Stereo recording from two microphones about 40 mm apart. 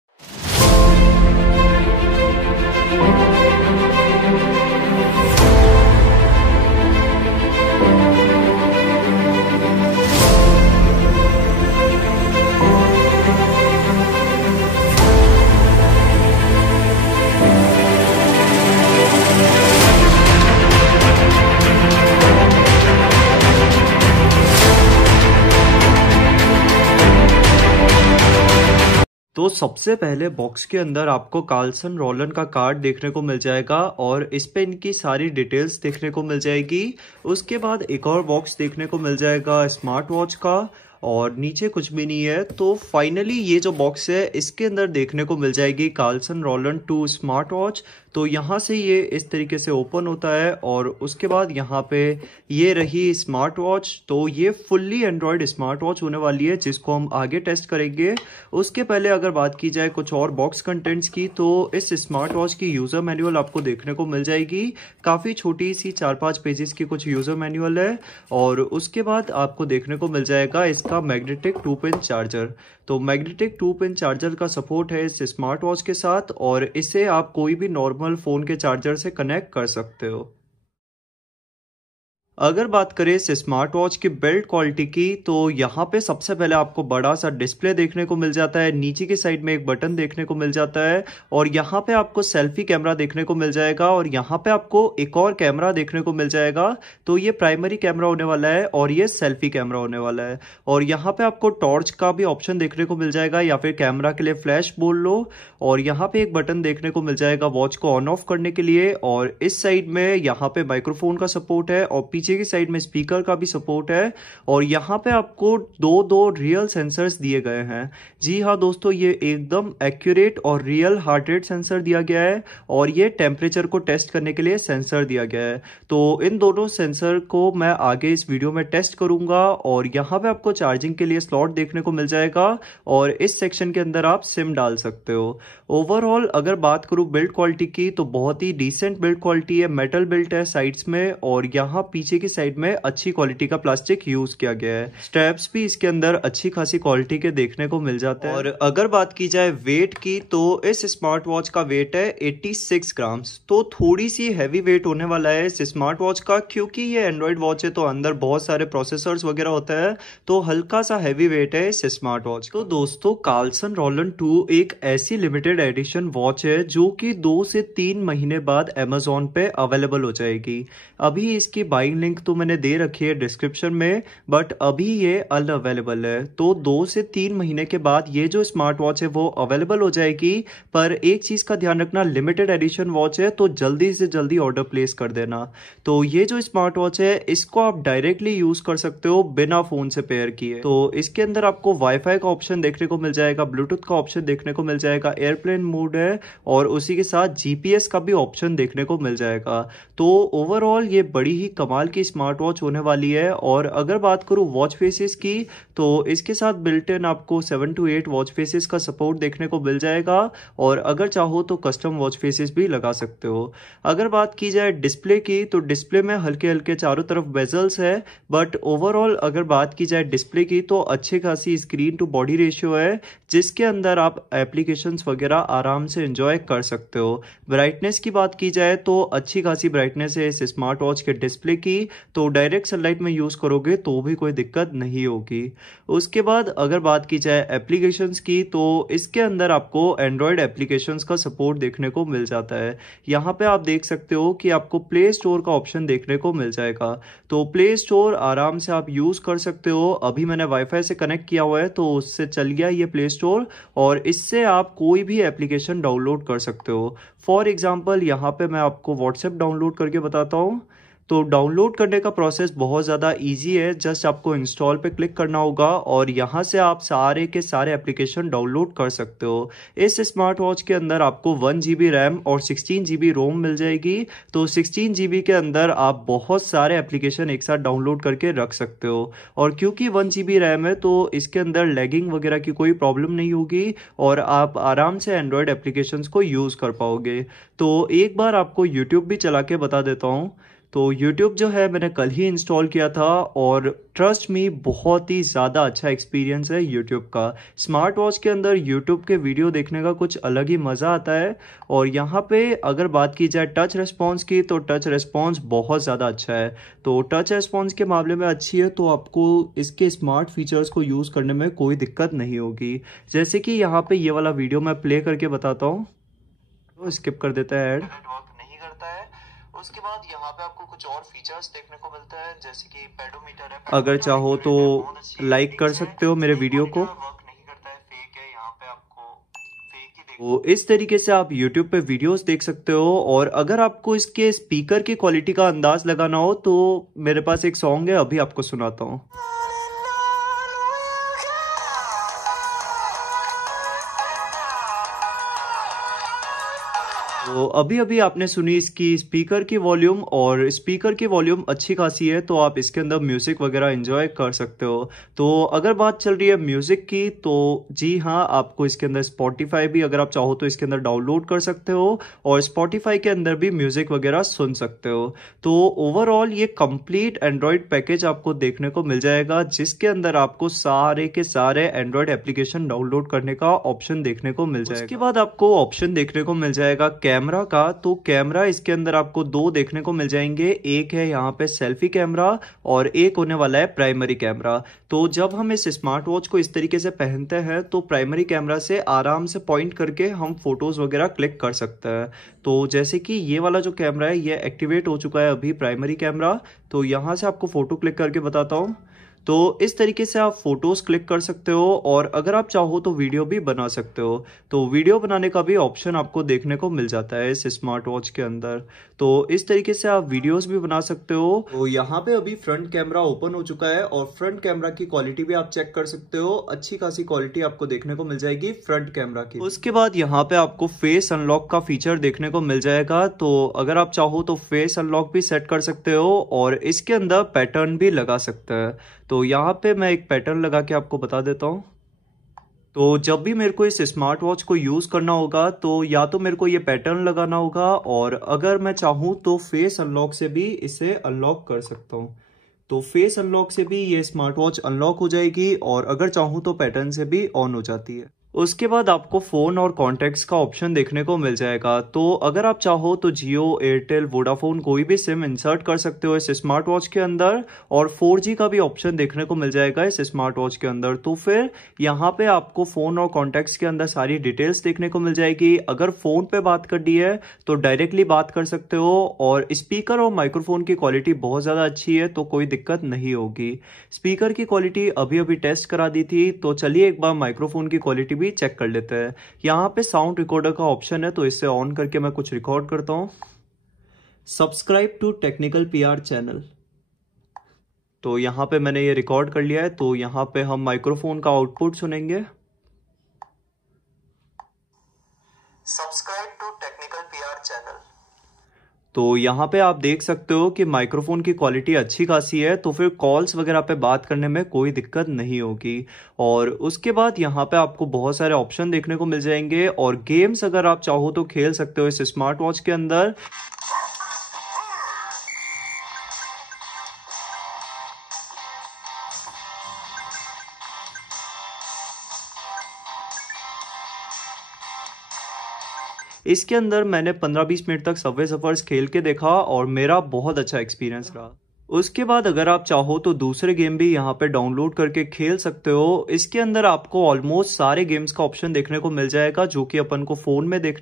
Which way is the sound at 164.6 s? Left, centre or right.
Right.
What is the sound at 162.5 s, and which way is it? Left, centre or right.
Speech, right.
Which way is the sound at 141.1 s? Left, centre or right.
Right.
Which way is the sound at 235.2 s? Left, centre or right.
Right.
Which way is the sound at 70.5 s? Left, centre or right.
Right.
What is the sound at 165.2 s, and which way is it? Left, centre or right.
Speech, right.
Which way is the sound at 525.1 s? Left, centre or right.
Right.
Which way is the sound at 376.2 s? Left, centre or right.
Right.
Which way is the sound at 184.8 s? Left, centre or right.
Right.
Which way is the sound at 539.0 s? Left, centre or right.
Right.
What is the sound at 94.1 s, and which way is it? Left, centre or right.
Speech, right.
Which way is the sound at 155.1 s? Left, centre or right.
Left.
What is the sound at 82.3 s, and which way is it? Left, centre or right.
Speech, right.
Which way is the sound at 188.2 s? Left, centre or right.
Right.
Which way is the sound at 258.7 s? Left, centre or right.
Right.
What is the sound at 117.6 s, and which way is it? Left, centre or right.
Speech, right.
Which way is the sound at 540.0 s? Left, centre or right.
Right.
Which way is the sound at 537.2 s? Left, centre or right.
Right.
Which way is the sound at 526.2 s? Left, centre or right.
Right.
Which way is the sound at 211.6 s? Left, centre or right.
Right.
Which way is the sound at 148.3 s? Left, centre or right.
Left.